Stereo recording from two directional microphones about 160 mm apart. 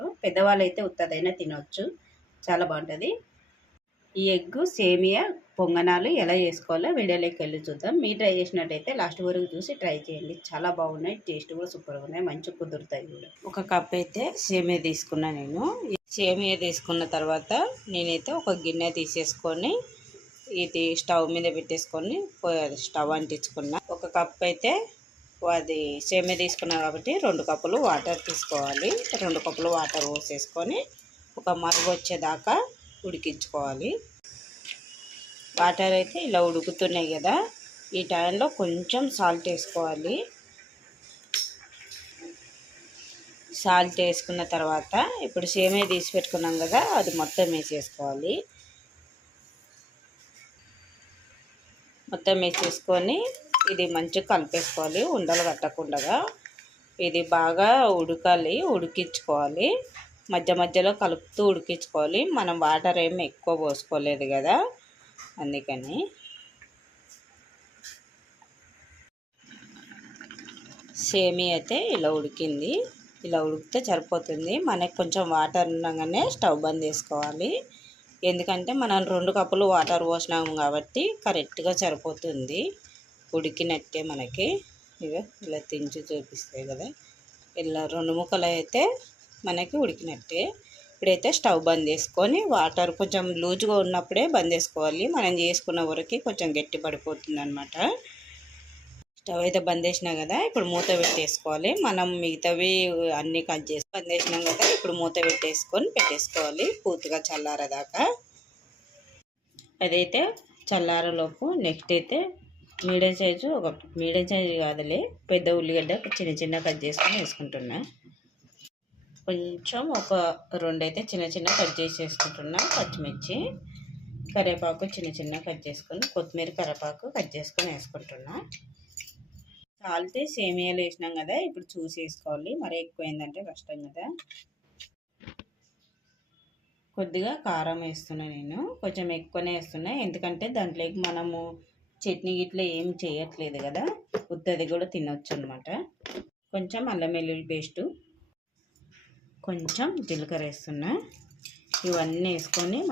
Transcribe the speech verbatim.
పెద్దవాళ్ళు అయితే ఉత్తదైనా తినవచ్చు, చాలా బాగుంటుంది. ఈ ఎగ్గు సేమియా పొంగనాలు ఎలా చేసుకోవాలో వీడియోలోకి వెళ్ళి చూద్దాం. మీరు ట్రై చేసినట్టయితే లాస్ట్ వరకు చూసి ట్రై చేయండి, చాలా బాగున్నాయి, టేస్ట్ కూడా సూపర్గా ఉన్నాయి, మంచిగా కుదురుతాయి కూడా. ఒక కప్ అయితే సేమియా తీసుకున్నా నేను. సేమియా తీసుకున్న తర్వాత నేనైతే ఒక గిన్నె తీసేసుకొని ఇది స్టవ్ మీద పెట్టేసుకొని స్టవ్ అంటించుకున్నా. ఒక కప్ అయితే అది సేమియా తీసుకున్నా కాబట్టి రెండు కప్పులు వాటర్ తీసుకోవాలి. రెండు కప్పులు వాటర్ పోసేసుకొని ఒక మరుగు వచ్చేదాకా ఉడికించుకోవాలి. వాటర్ అయితే ఇలా ఉడుకుతున్నాయి కదా, ఈ టైంలో కొంచెం సాల్ట్ వేసుకోవాలి. సాల్ట్ వేసుకున్న తర్వాత ఇప్పుడు సేమియా తీసి పెట్టుకున్నాం కదా, అది మొత్తం వేసేసుకోవాలి. మొత్తం వేసేసుకొని ఇది మంచిగా కలిపేసుకోవాలి, ఉండలు కట్టకుండా. ఇది బాగా ఉడకాలి, ఉడికించుకోవాలి. మధ్య మధ్యలో కలుపుతూ ఉడికించుకోవాలి. మనం వాటర్ ఏమి ఎక్కువ పోసుకోలేదు కదా, అందుకని. సేమియా అయితే ఇలా ఉడికింది, ఇలా ఉడికితే సరిపోతుంది. మనకి కొంచెం వాటర్ ఉండగానే స్టవ్ బంద్ చేసుకోవాలి, ఎందుకంటే మనం రెండు కప్పులు వాటర్ పోసినాము కాబట్టి కరెక్ట్గా సరిపోతుంది, ఉడికినట్టే మనకి. ఇక ఇలా తించి చూపిస్తాయి కదా, ఇలా రెండు ముక్కలు అయితే మనకి ఉడికినట్టే. ఇప్పుడైతే స్టవ్ బంద్ చేసుకొని వాటర్ కొంచెం లూజ్గా ఉన్నప్పుడే బంద్ చేసుకోవాలి, మనం చేసుకున్న వరకు కొంచెం గట్టి పడిపోతుంది అనమాట. స్టవ్ అయితే బంద్ చేసినా కదా, ఇప్పుడు మూత పెట్టేసుకోవాలి. మనం మిగతావి అన్నీ కట్ చేసి బంద్ చేసినాం కదా, ఇప్పుడు మూత పెట్టేసుకొని పెట్టేసుకోవాలి పూర్తిగా చల్లారదాకా. అదైతే చల్లారలోపు నెక్స్ట్ అయితే మీడియం సైజు ఒక మీడియం సైజు కాదులే పెద్ద ఉల్లిగడ్డ చిన్న చిన్న కట్ చేసుకొని వేసుకుంటున్నా. కొంచెం ఒక రెండు అయితే చిన్న చిన్న కట్ చేసి వేసుకుంటున్నా. పచ్చిమిర్చి, కరివేపాకు చిన్న చిన్న కట్ చేసుకొని, కొత్తిమీర కరివేపాకు కట్ చేసుకొని వేసుకుంటున్నా. సాల్ట్ సేమియాలు వేసినాం కదా, ఇప్పుడు చూసి వేసుకోవాలి, మరి ఎక్కువైందంటే కష్టం కదా. కొద్దిగా కారం వేస్తున్నా నేను, కొంచెం ఎక్కువనే వేస్తున్నా, ఎందుకంటే దాంట్లోకి మనము చట్నీ గిట్లా ఏం చేయట్లేదు కదా, ఉత్తది కూడా తినొచ్చు అనమాట. కొంచెం అల్లం వెల్లుల్లి పేస్టు, కొంచెం జీలకర్ర వేస్తున్నా. ఇవన్నీ వేసుకొని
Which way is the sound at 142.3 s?
5° right (ahead or behind).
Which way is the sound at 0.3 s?
10° left (ahead or behind).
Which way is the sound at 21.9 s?
Centre (ahead or behind).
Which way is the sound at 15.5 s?
5° left (ahead or behind).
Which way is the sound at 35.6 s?
Centre (ahead or behind).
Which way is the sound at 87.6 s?
Centre (ahead or behind).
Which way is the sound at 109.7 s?
45° left (ahead or behind).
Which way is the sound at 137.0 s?
30° left (ahead or behind).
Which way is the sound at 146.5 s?
40° left (ahead or behind).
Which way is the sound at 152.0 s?
30° left (ahead or behind).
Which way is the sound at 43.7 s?
Centre (ahead or behind).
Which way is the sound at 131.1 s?
30° left (ahead or behind).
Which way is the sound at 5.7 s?
10° left (ahead or behind).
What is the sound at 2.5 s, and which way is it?
Speech, 15° left (ahead or behind).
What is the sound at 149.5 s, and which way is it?
Speech, 30° left (ahead or behind).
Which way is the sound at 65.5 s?
Centre (ahead or behind).